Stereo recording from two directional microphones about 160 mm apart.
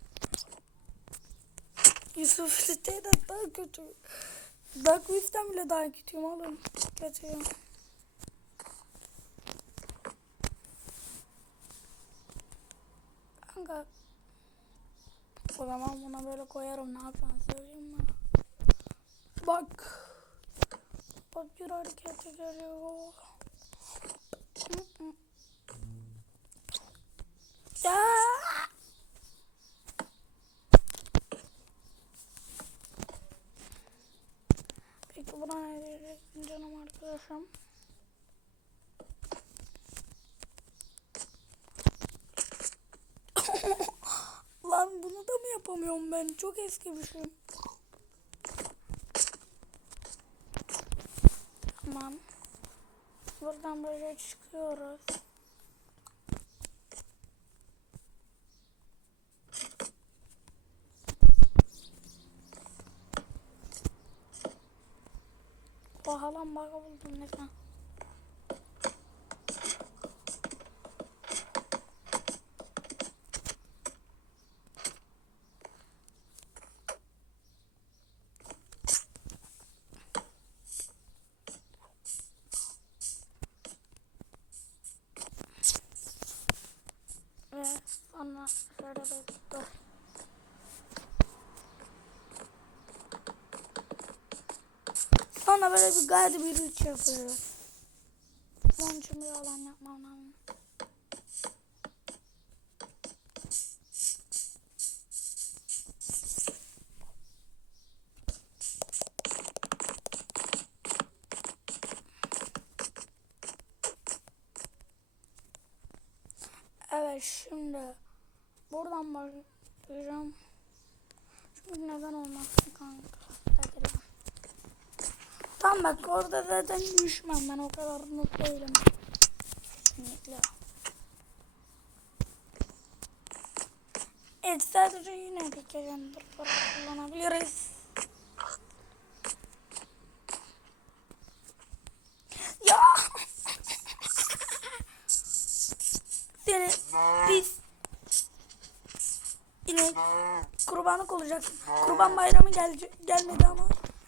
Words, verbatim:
Yusuf siteden daha kötü. Dark Rift'ten bile daha kötüyüm oğlum. Kötüyüm. Kanka. O zaman buna böyle koyarım. Ne yapacağım söyleyeyim mi? Bak. Bak bir harekete geliyor. Ya. Peki buna ne diyeceksin canım arkadaşım? Lan bunu da mı yapamıyorum ben? Çok eski bir şey. Tamam. Buradan böyle çıkıyoruz. Oha lan baka buldum ne kadar. Ve sonra şöyle bekliyor. Sonra böyle bir gayet bir üç yapıyoruz. Onun için bir alan yapmam lazım. Evet şimdi buradan başlayacağım. Çünkü neden olmasın kanka. Hadi. Tam bak orada zaten düşmem ben o kadar not değilim. Kesinlikle. Evet sadece yine bir kere ender para kullanabiliriz. Ya. Seni pis inek kurbanlık olacak. Kurban bayramı gelecek gelmedi ama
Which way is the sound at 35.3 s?
5° left (ahead or behind).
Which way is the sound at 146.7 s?
60° right (ahead or behind).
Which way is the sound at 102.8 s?
50° right (ahead or behind).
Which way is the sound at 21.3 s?
5° right (ahead or behind).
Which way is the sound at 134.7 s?
Centre (ahead or behind).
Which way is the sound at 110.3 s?
60° right (ahead or behind).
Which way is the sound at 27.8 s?
Centre (ahead or behind).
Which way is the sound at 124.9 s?
55° right (ahead or behind).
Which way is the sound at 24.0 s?
55° right (ahead or behind).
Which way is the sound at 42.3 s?
65° right (ahead or behind).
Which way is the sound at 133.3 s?
60° right (ahead or behind).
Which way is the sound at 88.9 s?
60° right (ahead or behind).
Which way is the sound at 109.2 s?
60° right (ahead or behind).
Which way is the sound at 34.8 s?
Centre (ahead or behind).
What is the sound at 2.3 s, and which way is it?
A child's voice, 5° right (ahead or behind).